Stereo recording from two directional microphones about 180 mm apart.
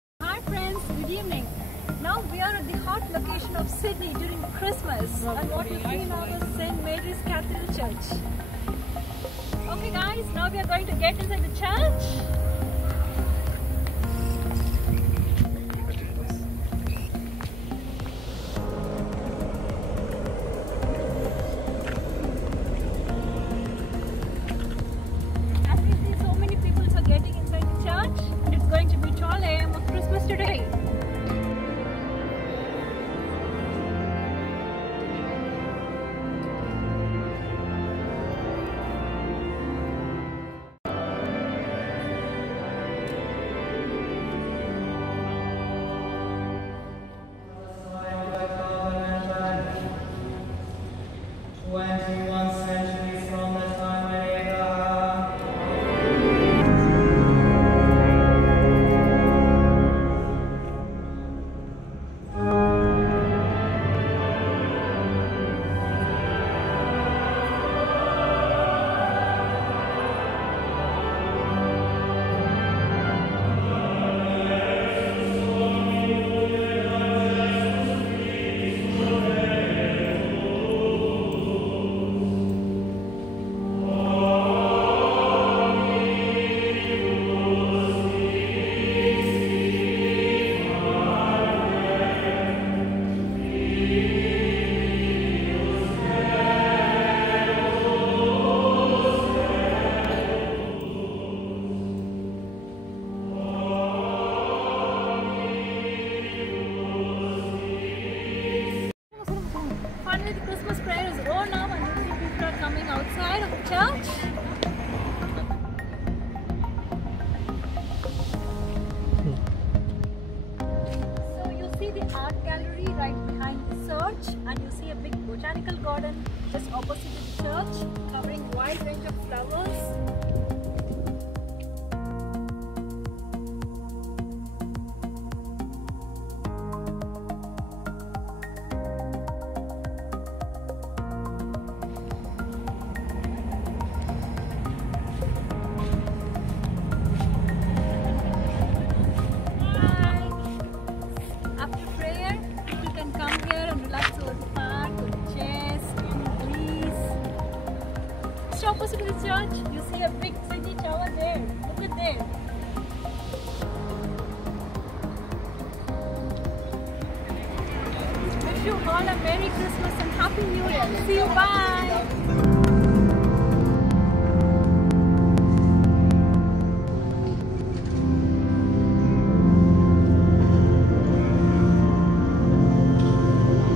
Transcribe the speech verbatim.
Hi friends, good evening. Now we are at the hot location of Sydney during Christmas, and what you see now is Saint Mary's Cathedral Church. Okay guys, now we are going to get inside the church. The Christmas prayer is over now, and you see people are coming outside of the church. So you see the art gallery right behind the church, and you see a big botanical garden just opposite the church, covering a wide range of flowers. Opposite to the church, you see a big Sydney Tower there. Look at there. Wish you all a Merry Christmas and Happy New Year. See you. Bye.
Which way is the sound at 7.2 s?
15° right (ahead or behind).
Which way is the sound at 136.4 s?
Centre (ahead or behind).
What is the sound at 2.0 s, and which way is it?
Speech, 15° right (ahead or behind).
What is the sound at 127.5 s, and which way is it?
Music, 20° right (ahead or behind).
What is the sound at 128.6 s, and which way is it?
Music, 55° right (ahead or behind).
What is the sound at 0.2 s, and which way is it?
Music, 10° right (ahead or behind).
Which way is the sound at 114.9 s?
35° left (ahead or behind).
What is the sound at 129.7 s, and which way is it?
Music, centre (ahead or behind).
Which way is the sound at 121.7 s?
5° right (ahead or behind).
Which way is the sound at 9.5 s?
5° right (ahead or behind).